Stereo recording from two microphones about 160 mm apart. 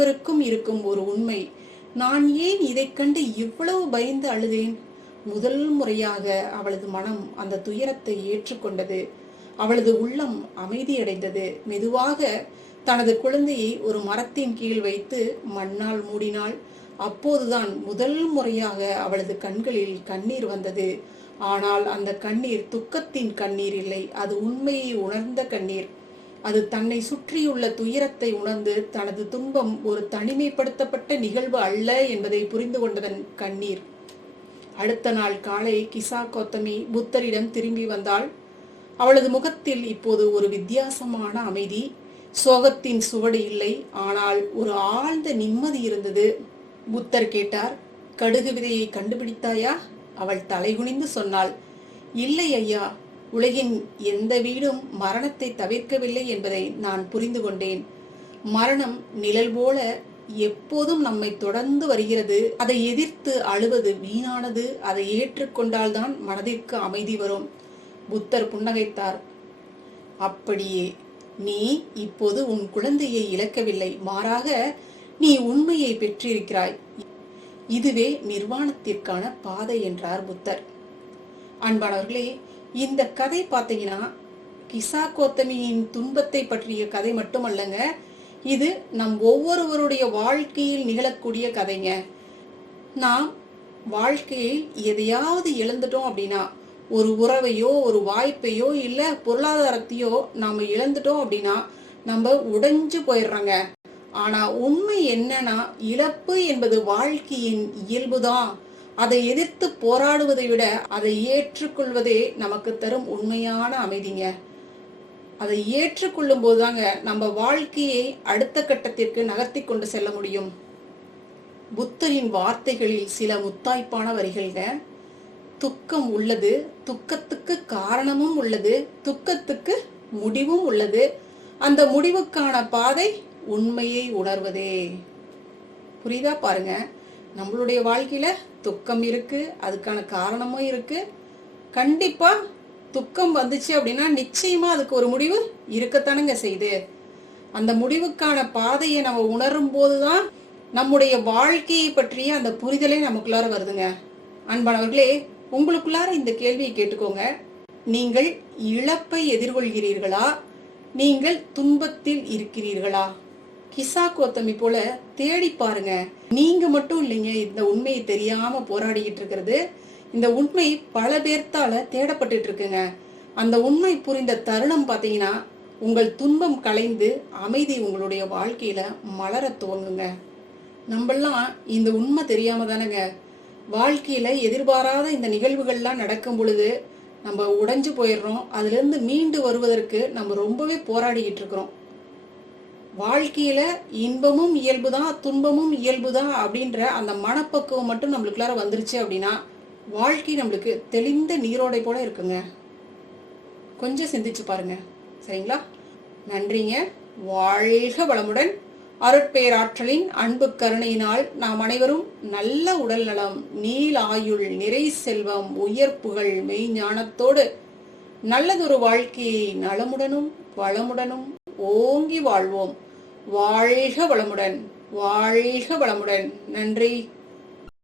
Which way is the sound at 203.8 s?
20° right (ahead or behind).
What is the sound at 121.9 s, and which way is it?
A woman's voice, 20° right (ahead or behind).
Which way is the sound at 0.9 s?
Centre (ahead or behind).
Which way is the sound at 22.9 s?
20° right (ahead or behind).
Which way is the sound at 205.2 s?
20° right (ahead or behind).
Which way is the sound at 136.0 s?
20° right (ahead or behind).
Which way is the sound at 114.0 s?
20° right (ahead or behind).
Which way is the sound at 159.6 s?
20° right (ahead or behind).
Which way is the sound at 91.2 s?
20° right (ahead or behind).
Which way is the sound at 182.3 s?
20° right (ahead or behind).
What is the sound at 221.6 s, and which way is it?
Speech, centre (ahead or behind).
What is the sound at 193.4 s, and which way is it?
A woman's voice, 20° right (ahead or behind).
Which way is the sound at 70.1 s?
20° right (ahead or behind).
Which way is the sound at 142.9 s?
20° right (ahead or behind).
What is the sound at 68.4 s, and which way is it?
A woman's voice, 20° right (ahead or behind).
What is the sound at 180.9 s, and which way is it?
A woman's voice, 20° right (ahead or behind).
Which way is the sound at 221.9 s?
20° right (ahead or behind).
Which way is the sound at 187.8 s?
20° right (ahead or behind).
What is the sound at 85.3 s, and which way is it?
A woman's voice, 20° right (ahead or behind).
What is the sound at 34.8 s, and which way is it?
A woman's voice, 25° right (ahead or behind).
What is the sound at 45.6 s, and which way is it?
A woman's voice, 20° right (ahead or behind).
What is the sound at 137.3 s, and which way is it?
A woman's voice, 20° right (ahead or behind).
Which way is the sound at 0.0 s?
20° right (ahead or behind).